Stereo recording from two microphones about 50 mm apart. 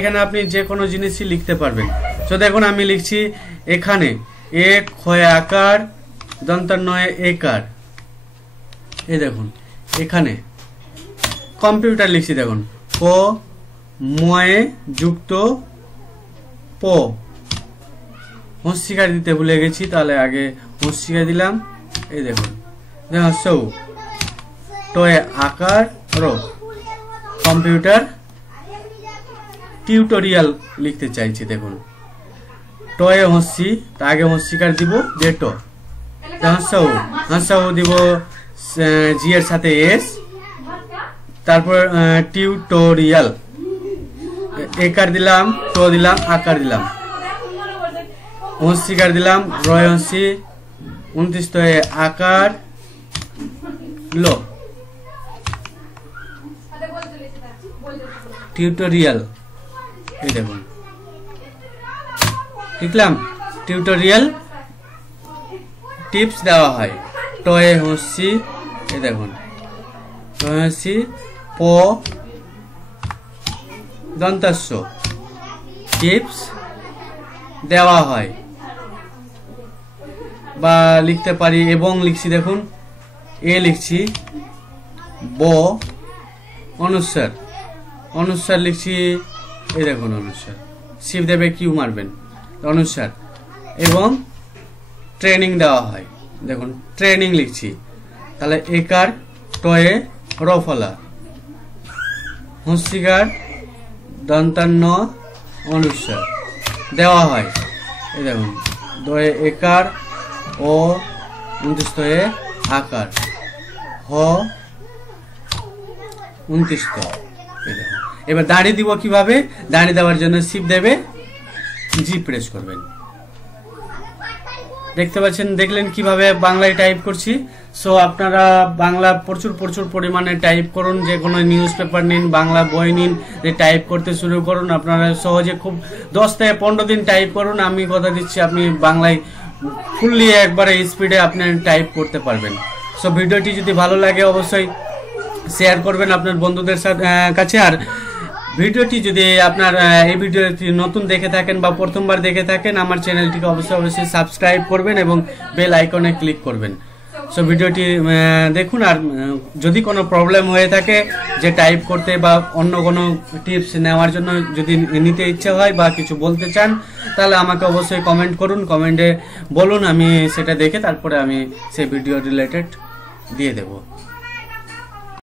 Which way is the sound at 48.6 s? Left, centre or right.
Centre.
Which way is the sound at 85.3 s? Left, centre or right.
Centre.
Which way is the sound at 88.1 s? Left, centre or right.
Centre.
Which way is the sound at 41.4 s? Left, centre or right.
Centre.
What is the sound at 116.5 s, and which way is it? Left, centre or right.
Speech, centre.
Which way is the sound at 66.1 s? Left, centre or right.
Centre.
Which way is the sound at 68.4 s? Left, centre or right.
Left.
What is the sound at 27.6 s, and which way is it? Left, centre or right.
Speech, centre.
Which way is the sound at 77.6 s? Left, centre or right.
Centre.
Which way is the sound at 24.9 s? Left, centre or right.
Centre.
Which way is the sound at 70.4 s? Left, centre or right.
Centre.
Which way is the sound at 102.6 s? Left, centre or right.
Centre.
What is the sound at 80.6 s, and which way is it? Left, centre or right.
Speech, centre.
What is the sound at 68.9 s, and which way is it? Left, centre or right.
Speech, centre.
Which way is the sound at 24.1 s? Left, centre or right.
Centre.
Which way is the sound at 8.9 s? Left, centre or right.
Centre.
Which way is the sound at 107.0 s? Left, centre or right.
Centre.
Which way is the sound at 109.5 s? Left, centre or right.
Centre.